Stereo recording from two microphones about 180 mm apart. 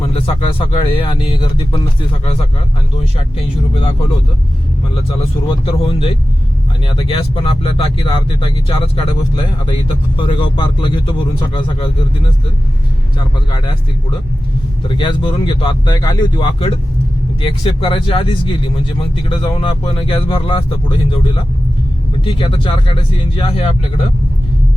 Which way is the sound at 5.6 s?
30° left (ahead or behind).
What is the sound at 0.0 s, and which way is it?
Speech, 30° left (ahead or behind).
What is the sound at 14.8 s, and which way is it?
Speech, 25° left (ahead or behind).